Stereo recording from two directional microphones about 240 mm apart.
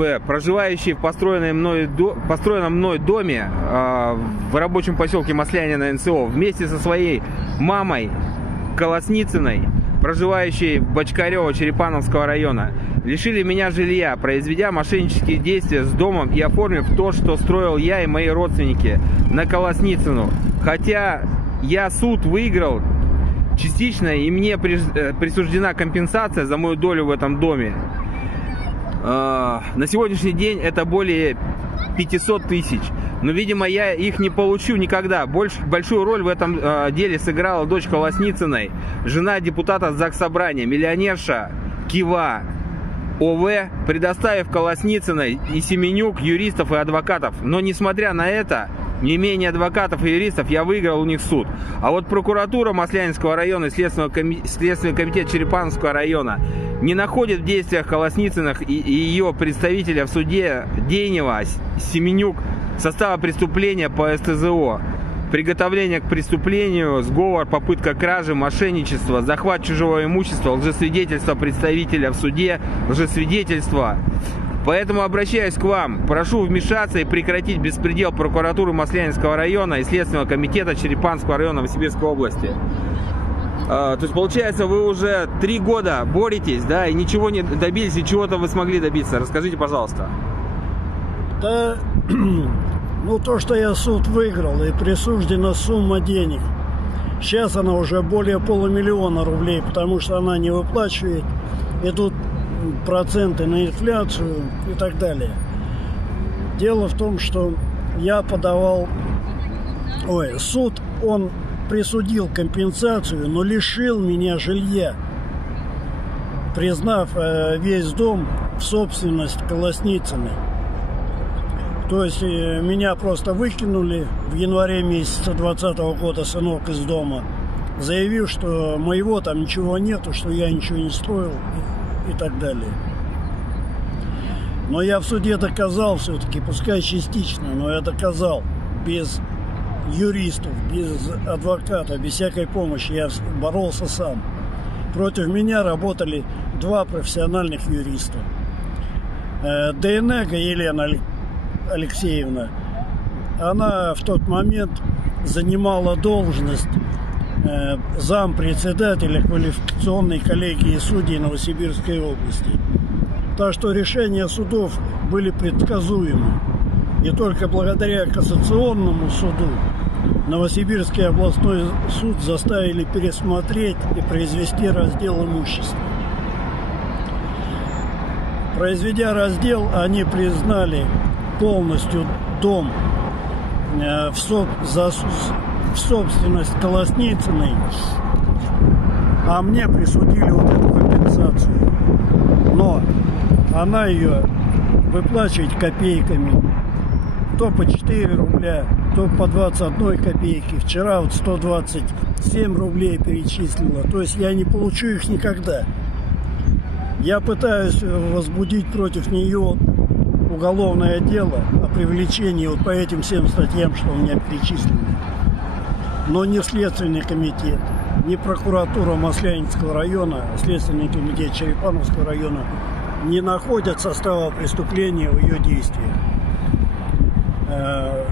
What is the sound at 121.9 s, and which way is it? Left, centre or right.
Speech, centre.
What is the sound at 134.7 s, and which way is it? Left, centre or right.
Speech, centre.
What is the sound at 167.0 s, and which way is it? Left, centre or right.
Speech, centre.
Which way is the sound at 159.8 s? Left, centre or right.
Centre.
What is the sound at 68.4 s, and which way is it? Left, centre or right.
Speech, centre.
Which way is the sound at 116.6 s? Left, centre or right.
Centre.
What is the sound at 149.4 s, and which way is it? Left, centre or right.
Speech, centre.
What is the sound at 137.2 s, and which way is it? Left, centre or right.
Speech, centre.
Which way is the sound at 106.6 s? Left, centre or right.
Centre.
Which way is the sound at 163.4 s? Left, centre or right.
Centre.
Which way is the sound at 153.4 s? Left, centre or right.
Centre.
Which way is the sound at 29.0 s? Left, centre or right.
Centre.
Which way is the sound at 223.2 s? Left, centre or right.
Centre.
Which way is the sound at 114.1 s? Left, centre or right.
Centre.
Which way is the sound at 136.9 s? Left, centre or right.
Right.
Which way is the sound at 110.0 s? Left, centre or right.
Centre.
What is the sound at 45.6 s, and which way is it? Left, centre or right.
Speech, centre.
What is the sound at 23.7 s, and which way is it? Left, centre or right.
Speech, centre.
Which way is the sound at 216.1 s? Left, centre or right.
Centre.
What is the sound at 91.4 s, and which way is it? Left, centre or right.
A man's voice, centre.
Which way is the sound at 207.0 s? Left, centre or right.
Centre.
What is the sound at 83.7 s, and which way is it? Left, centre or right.
Speech, centre.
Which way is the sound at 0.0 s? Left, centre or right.
Centre.